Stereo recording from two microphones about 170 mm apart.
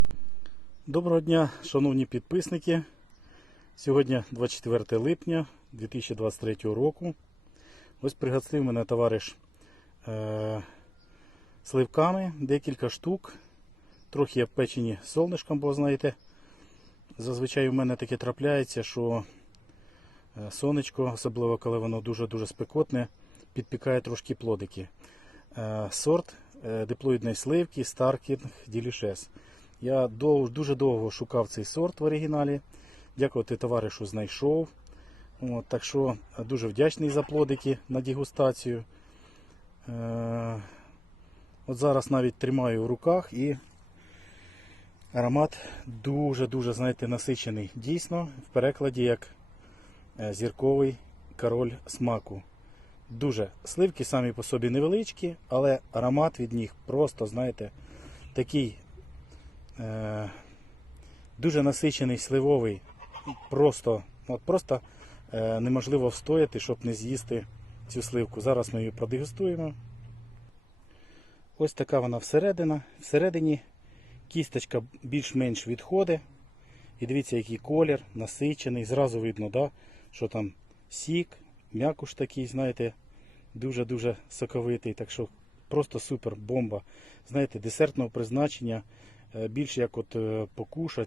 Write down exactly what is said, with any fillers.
Доброго дня, шановні підписники. Сьогодні двадцять четверте липня дві тисячі двадцять третього року. Ось пригостив мене товариш е сливками, декілька штук. Трохи обпечені сонечком, бо знаєте, зазвичай у мене таке трапляється, що сонечко, особливо коли воно дуже-дуже спекотне, підпікає трошки плодики. Е сорт е диплоїдної сливки Starking Delicious. Я дуже довго шукав цей сорт в оригіналі. Дякувати товаришу, знайшов. От, так що дуже вдячний за плодики на дегустацію. Е, от зараз навіть тримаю в руках і аромат дуже-дуже, знаєте, насичений. Дійсно, в перекладі як зірковий король смаку. Дуже. Сливки самі по собі невеличкі, але аромат від них просто, знаєте, такий е, дуже насичений, сливовий. Просто, от просто е, неможливо встояти, щоб не з'їсти цю сливку. Зараз ми її продегустуємо. Ось така вона всередина. Всередині кісточка більш-менш відходить. І дивіться, який колір, насичений. Зразу видно, да, що там сік, м'якуш такий, знаєте, дуже-дуже соковитий. Так що просто супер, бомба. Знаєте, десертного призначення. Більше як от покушать,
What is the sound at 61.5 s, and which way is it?
Speech, centre (ahead or behind).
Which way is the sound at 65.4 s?
Centre (ahead or behind).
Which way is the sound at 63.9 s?
Centre (ahead or behind).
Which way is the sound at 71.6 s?
Centre (ahead or behind).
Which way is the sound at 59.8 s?
Centre (ahead or behind).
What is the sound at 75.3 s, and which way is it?
Speech, centre (ahead or behind).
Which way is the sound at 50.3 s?
Centre (ahead or behind).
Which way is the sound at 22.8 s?
5° left (ahead or behind).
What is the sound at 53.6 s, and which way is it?
Speech, centre (ahead or behind).